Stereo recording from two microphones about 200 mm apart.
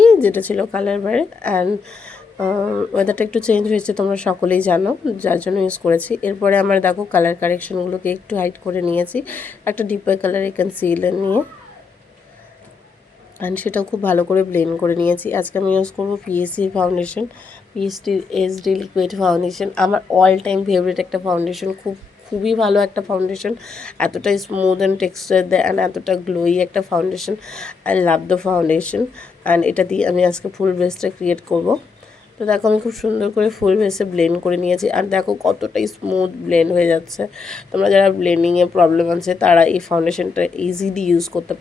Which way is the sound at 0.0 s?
5° left (ahead or behind).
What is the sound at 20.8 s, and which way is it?
Speech, centre (ahead or behind).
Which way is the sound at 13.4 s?
5° left (ahead or behind).